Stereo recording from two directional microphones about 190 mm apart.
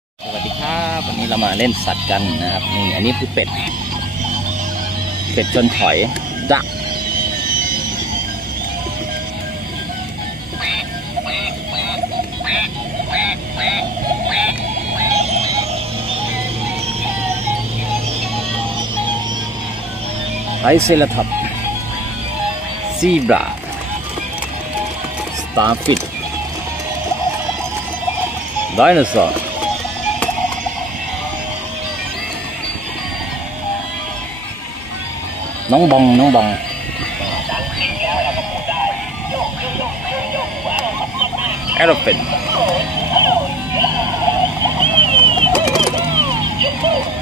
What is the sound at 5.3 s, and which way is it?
Speech, 25° right (ahead or behind).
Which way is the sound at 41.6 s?
5° right (ahead or behind).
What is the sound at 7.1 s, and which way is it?
Music, 50° right (ahead or behind).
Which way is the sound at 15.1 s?
35° right (ahead or behind).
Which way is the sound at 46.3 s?
25° right (ahead or behind).